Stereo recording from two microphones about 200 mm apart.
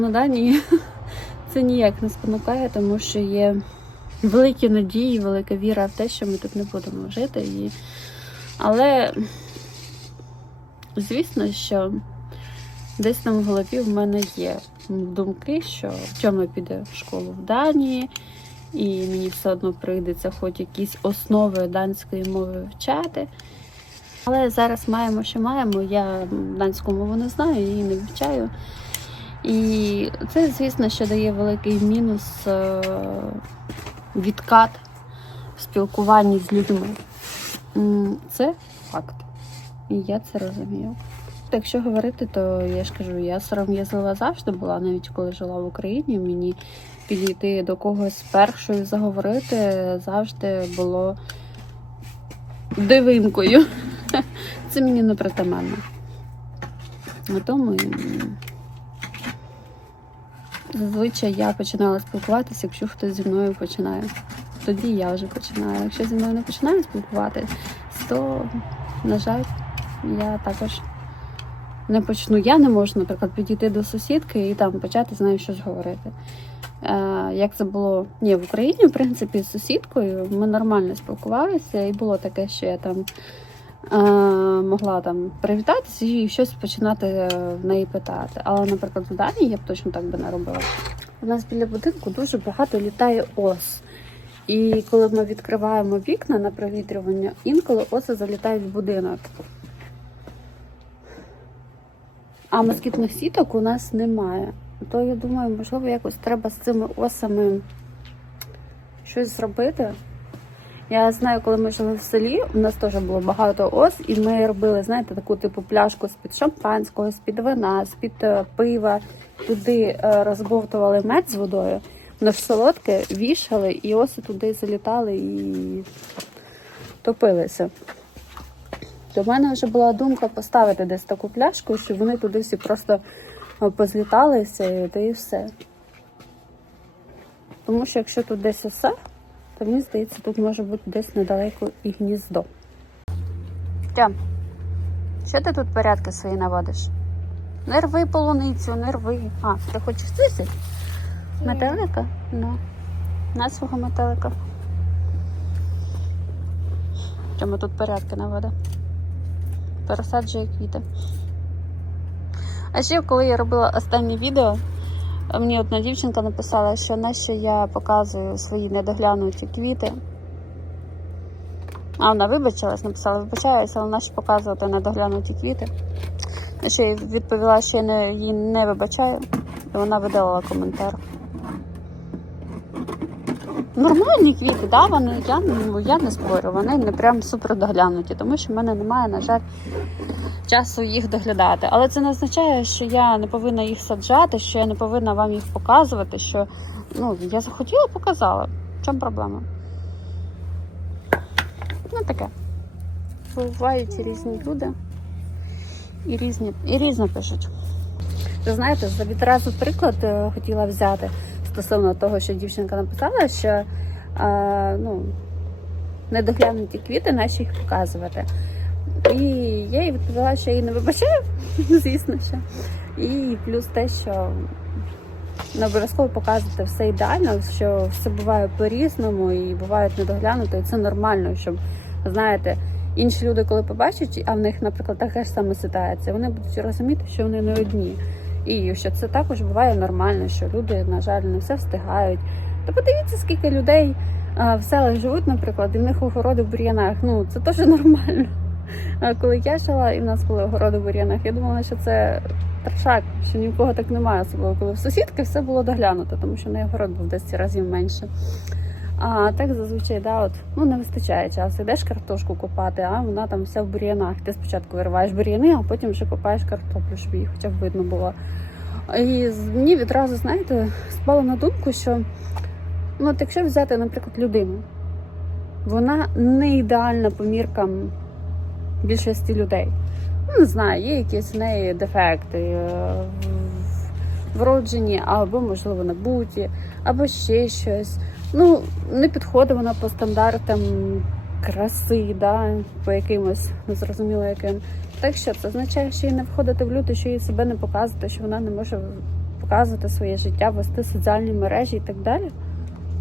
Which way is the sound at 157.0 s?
20° left (ahead or behind).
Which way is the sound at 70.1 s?
5° right (ahead or behind).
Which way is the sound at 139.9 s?
10° right (ahead or behind).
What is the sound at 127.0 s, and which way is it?
Speech, 15° right (ahead or behind).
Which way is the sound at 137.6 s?
10° right (ahead or behind).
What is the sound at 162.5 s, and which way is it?
Speech, 15° left (ahead or behind).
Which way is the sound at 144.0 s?
10° left (ahead or behind).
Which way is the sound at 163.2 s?
15° left (ahead or behind).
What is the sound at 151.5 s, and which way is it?
A woman's voice, 15° left (ahead or behind).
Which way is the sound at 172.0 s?
15° left (ahead or behind).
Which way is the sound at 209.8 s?
10° right (ahead or behind).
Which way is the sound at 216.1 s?
15° right (ahead or behind).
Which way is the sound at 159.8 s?
20° left (ahead or behind).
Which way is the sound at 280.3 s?
10° right (ahead or behind).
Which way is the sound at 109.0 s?
10° right (ahead or behind).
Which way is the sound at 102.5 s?
10° right (ahead or behind).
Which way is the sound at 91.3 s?
15° right (ahead or behind).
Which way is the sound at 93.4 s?
5° right (ahead or behind).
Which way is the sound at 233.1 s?
15° right (ahead or behind).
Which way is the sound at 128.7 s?
15° right (ahead or behind).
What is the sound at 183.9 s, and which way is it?
A woman's voice, 15° left (ahead or behind).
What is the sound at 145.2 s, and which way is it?
A woman's voice, 10° left (ahead or behind).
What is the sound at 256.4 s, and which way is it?
A woman's voice, 10° right (ahead or behind).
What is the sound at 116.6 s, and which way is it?
Speech, 10° right (ahead or behind).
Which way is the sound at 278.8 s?
10° right (ahead or behind).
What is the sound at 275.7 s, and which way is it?
A woman's voice, 10° right (ahead or behind).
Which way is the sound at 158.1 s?
15° left (ahead or behind).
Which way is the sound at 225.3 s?
10° right (ahead or behind).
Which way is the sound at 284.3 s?
15° right (ahead or behind).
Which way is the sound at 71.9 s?
5° right (ahead or behind).